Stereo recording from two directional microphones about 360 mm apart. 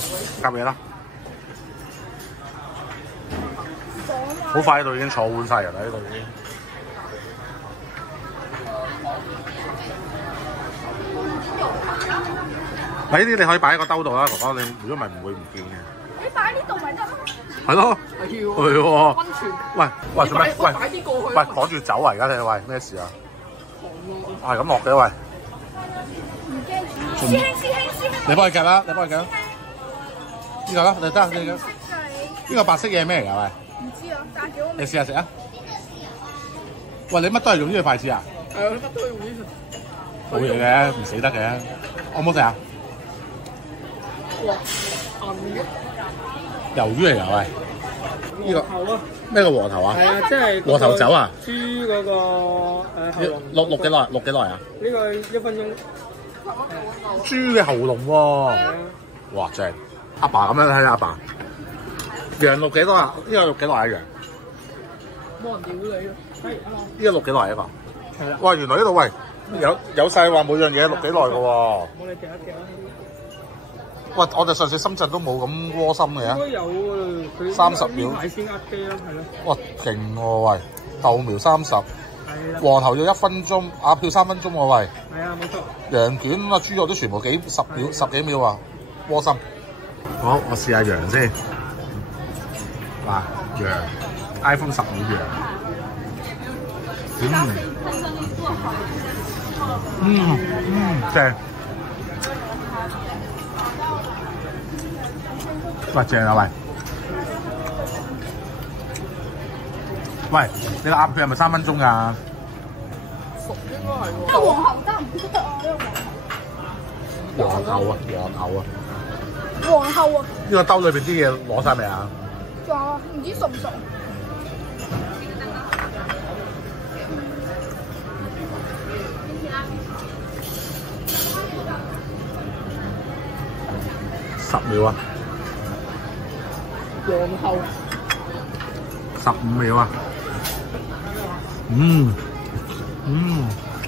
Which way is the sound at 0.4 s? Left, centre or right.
Centre.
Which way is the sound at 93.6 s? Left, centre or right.
Centre.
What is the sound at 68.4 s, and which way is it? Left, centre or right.
Speech, centre.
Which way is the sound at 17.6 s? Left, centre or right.
Centre.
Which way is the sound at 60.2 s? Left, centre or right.
Centre.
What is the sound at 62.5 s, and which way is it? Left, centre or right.
Speech, left.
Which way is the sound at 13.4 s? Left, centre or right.
Centre.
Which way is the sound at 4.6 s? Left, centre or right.
Centre.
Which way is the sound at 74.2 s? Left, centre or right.
Centre.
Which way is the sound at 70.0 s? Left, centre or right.
Centre.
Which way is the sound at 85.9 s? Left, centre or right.
Centre.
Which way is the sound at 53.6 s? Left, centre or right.
Centre.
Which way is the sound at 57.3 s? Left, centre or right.
Centre.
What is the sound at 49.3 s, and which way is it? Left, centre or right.
A man's voice, centre.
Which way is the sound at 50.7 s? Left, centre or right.
Centre.